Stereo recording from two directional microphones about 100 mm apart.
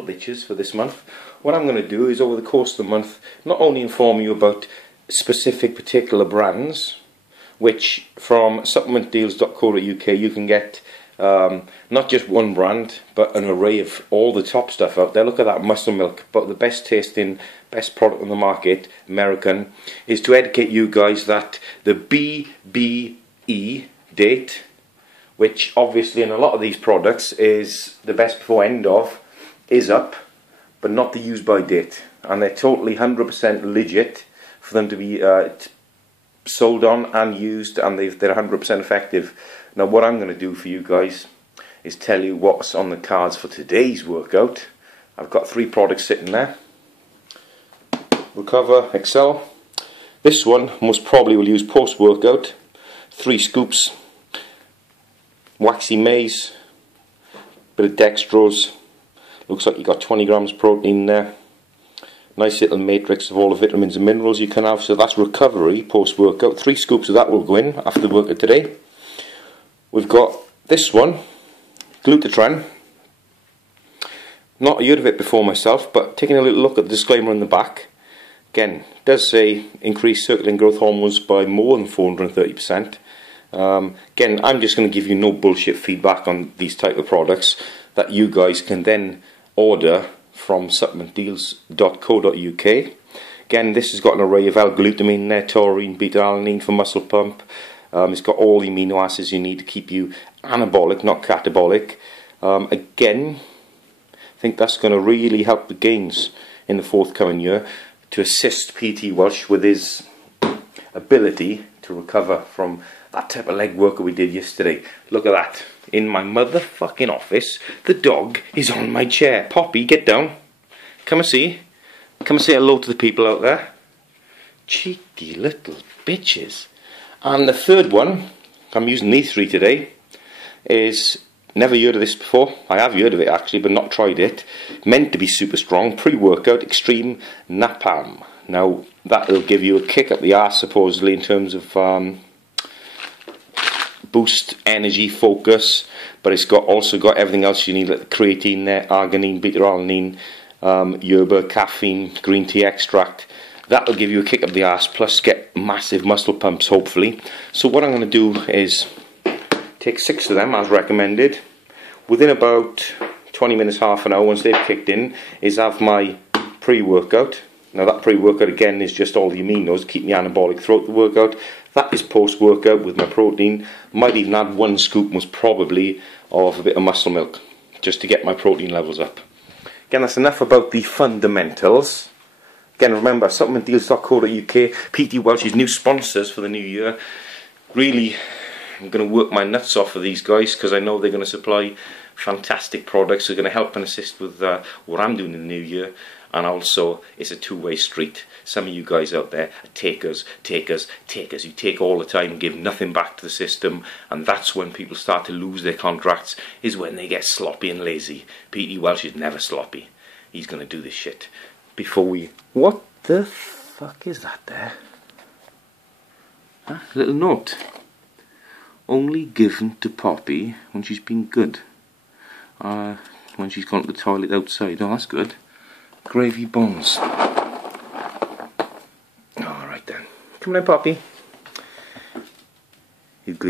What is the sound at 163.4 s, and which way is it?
Speech, 35° right (ahead or behind).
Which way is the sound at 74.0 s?
35° right (ahead or behind).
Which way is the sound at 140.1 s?
40° right (ahead or behind).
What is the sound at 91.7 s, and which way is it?
Speech, 45° right (ahead or behind).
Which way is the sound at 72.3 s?
40° right (ahead or behind).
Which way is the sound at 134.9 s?
35° right (ahead or behind).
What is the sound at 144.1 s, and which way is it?
Speech, 55° right (ahead or behind).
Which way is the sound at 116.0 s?
30° right (ahead or behind).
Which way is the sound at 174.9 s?
30° right (ahead or behind).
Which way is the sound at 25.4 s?
30° right (ahead or behind).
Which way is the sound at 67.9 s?
55° right (ahead or behind).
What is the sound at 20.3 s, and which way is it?
Speech, 20° right (ahead or behind).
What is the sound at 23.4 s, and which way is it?
Speech, 40° right (ahead or behind).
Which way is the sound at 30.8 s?
30° right (ahead or behind).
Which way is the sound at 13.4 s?
35° right (ahead or behind).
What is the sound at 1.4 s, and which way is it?
Speech, 30° right (ahead or behind).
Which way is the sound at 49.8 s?
60° right (ahead or behind).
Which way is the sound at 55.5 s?
65° right (ahead or behind).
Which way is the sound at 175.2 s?
45° right (ahead or behind).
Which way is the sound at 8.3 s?
40° right (ahead or behind).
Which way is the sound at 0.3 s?
45° right (ahead or behind).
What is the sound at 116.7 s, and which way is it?
Speech, 30° right (ahead or behind).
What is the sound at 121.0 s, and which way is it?
Speech, 40° right (ahead or behind).